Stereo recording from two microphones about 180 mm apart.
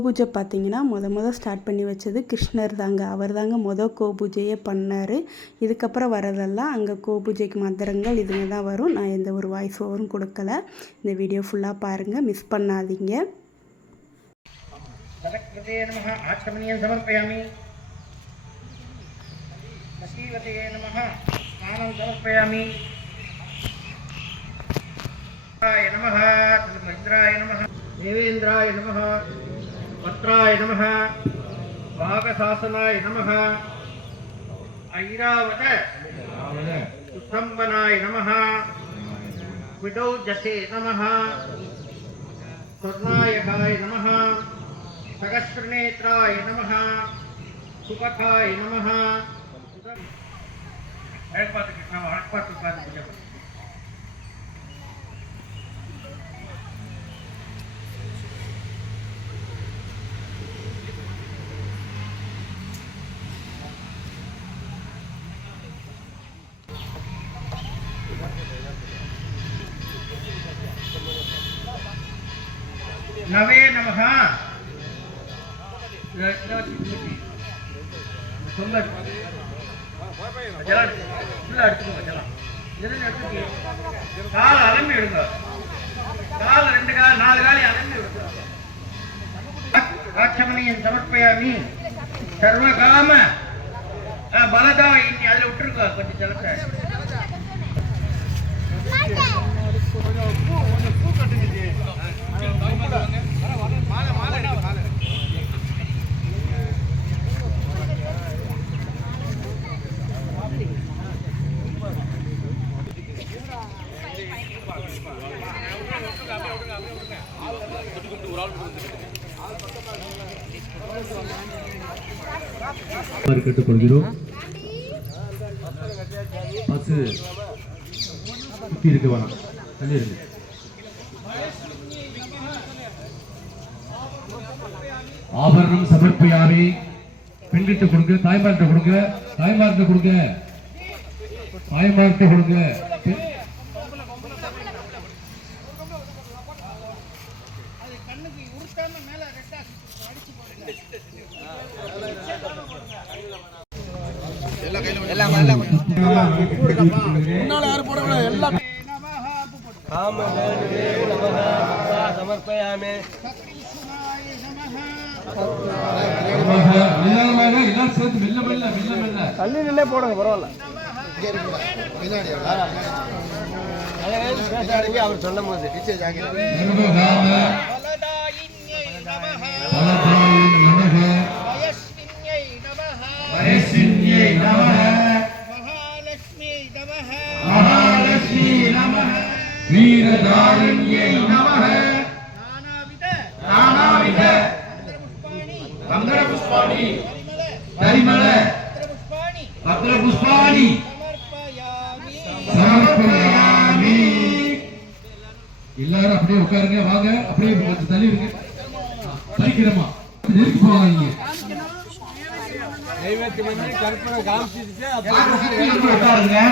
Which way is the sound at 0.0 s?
20° left (ahead or behind).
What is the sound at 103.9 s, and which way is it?
Vehicle, 10° right (ahead or behind).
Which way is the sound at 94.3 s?
55° right (ahead or behind).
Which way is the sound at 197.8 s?
65° right (ahead or behind).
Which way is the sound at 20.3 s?
65° right (ahead or behind).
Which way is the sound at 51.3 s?
55° right (ahead or behind).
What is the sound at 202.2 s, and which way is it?
Sheep, 35° right (ahead or behind).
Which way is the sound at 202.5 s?
60° right (ahead or behind).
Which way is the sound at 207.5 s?
35° right (ahead or behind).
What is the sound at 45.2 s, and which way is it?
A man's voice, 50° right (ahead or behind).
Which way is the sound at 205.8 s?
50° right (ahead or behind).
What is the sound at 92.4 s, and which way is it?
A man's voice, 50° right (ahead or behind).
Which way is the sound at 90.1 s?
50° right (ahead or behind).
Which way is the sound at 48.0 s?
50° right (ahead or behind).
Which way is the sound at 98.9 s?
20° right (ahead or behind).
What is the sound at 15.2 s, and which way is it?
Speech, 55° right (ahead or behind).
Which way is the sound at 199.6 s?
55° right (ahead or behind).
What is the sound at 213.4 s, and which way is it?
Speech, 60° right (ahead or behind).